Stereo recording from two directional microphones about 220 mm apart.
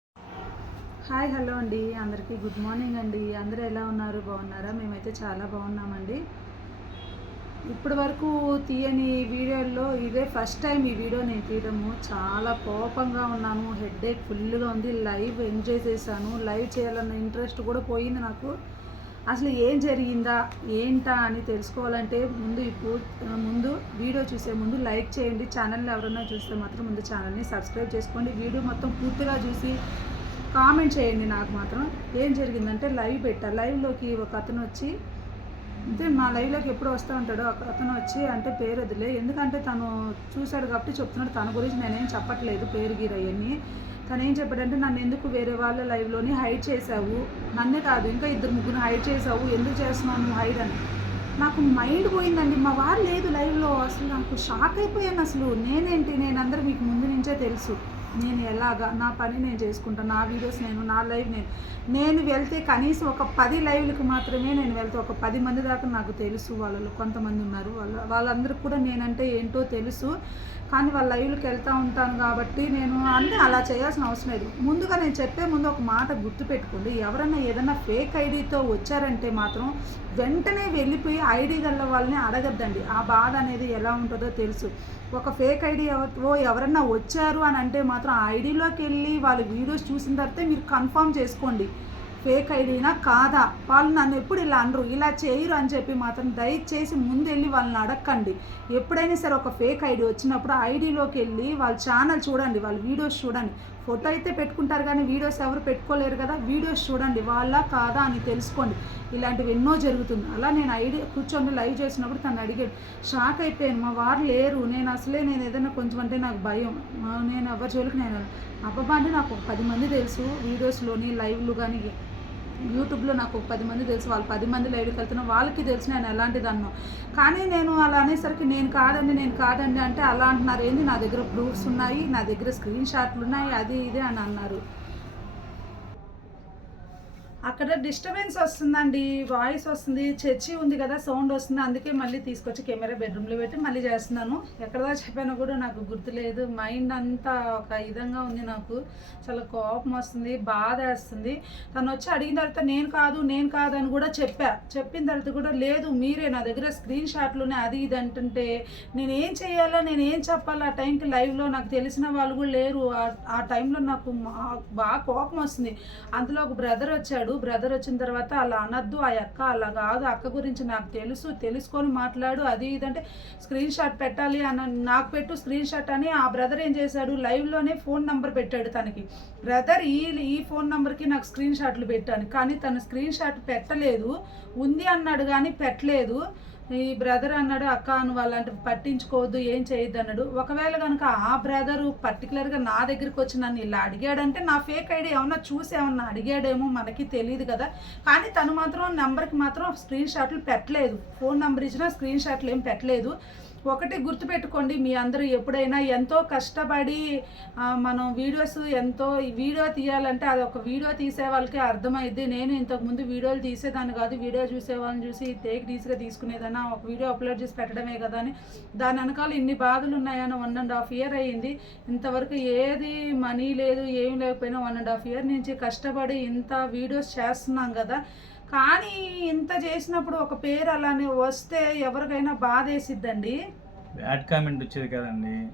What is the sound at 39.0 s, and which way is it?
A woman's voice, 15° right (ahead or behind).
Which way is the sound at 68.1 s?
15° right (ahead or behind).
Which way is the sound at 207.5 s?
Centre (ahead or behind).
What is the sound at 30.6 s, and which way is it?
A woman's voice, 15° right (ahead or behind).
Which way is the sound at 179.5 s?
Centre (ahead or behind).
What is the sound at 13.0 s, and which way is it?
Speech, 15° right (ahead or behind).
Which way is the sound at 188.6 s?
Centre (ahead or behind).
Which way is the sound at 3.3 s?
15° right (ahead or behind).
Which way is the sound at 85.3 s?
15° right (ahead or behind).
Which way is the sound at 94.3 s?
15° right (ahead or behind).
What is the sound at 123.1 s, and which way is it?
A woman's voice, 15° right (ahead or behind).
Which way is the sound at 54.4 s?
15° right (ahead or behind).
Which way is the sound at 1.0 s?
15° right (ahead or behind).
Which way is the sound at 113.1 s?
15° right (ahead or behind).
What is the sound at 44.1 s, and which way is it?
A woman's voice, 15° right (ahead or behind).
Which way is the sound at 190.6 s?
Centre (ahead or behind).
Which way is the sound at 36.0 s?
15° right (ahead or behind).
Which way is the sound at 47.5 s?
15° right (ahead or behind).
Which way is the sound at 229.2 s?
Centre (ahead or behind).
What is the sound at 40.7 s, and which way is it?
A woman's voice, 15° right (ahead or behind).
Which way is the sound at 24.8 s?
15° right (ahead or behind).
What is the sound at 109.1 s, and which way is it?
A woman's voice, 15° right (ahead or behind).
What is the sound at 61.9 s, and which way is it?
A woman's voice, 15° right (ahead or behind).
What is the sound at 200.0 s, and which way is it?
A woman's voice, centre (ahead or behind).